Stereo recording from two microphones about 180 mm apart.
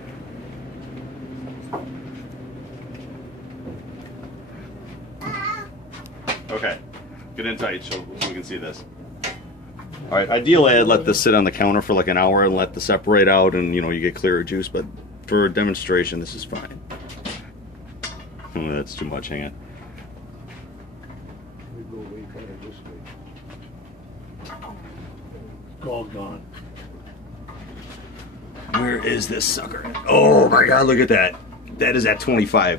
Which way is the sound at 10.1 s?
25° left (ahead or behind).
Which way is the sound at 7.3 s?
5° left (ahead or behind).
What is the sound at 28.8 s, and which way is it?
Speech, 65° left (ahead or behind).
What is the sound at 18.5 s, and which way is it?
Speech, 55° left (ahead or behind).